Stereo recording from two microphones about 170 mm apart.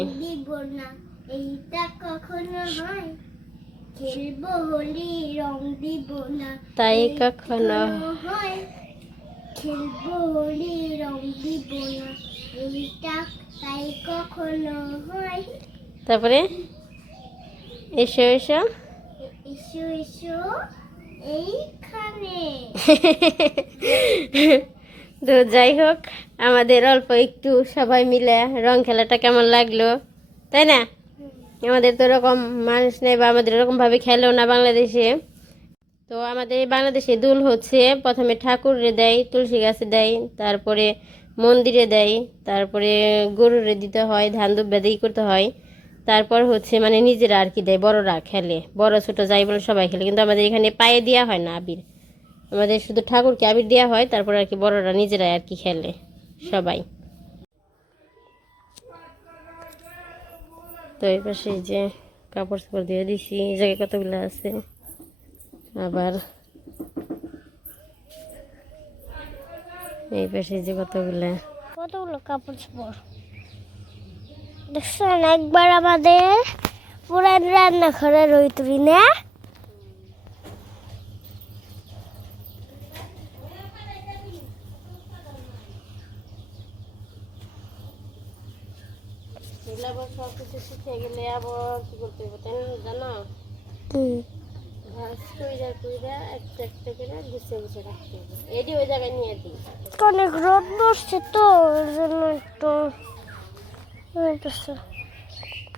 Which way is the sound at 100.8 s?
35° left (ahead or behind).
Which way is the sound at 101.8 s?
15° left (ahead or behind).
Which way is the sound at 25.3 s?
10° left (ahead or behind).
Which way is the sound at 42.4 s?
5° left (ahead or behind).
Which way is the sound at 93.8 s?
15° left (ahead or behind).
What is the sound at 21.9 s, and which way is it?
Child singing, centre (ahead or behind).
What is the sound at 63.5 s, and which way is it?
A woman's voice, 10° left (ahead or behind).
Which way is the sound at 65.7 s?
20° left (ahead or behind).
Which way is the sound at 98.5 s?
25° left (ahead or behind).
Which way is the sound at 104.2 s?
Centre (ahead or behind).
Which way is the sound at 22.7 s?
10° left (ahead or behind).